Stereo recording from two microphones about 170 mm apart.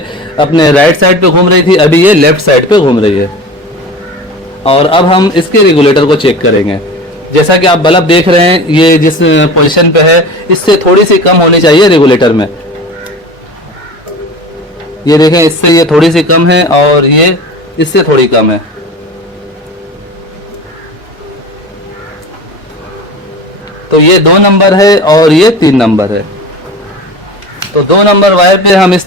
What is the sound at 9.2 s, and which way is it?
Speech, 90° left.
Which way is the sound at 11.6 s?
25° left (ahead or behind).